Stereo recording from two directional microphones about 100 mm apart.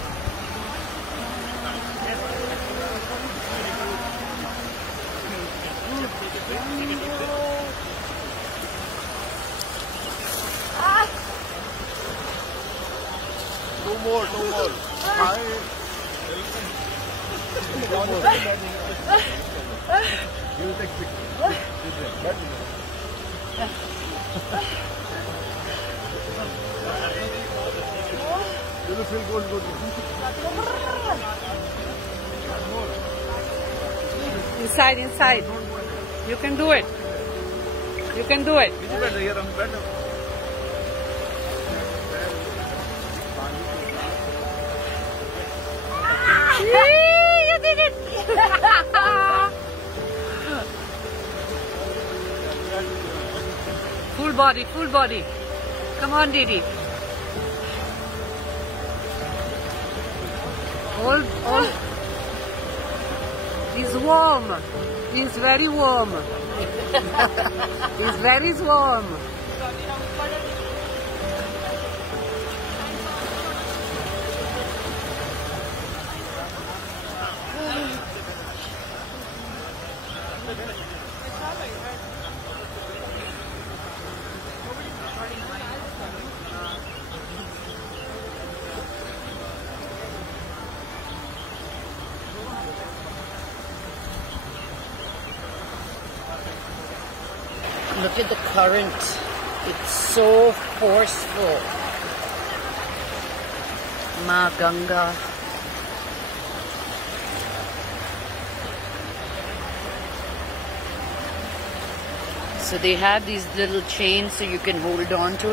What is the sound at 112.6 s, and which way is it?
Speech, centre (ahead or behind).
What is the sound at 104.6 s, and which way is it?
Speech, 25° left (ahead or behind).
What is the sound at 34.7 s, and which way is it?
A woman's voice, 25° right (ahead or behind).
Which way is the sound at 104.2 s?
5° left (ahead or behind).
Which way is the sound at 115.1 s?
25° right (ahead or behind).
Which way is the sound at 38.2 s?
20° right (ahead or behind).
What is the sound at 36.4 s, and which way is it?
Speech, 10° right (ahead or behind).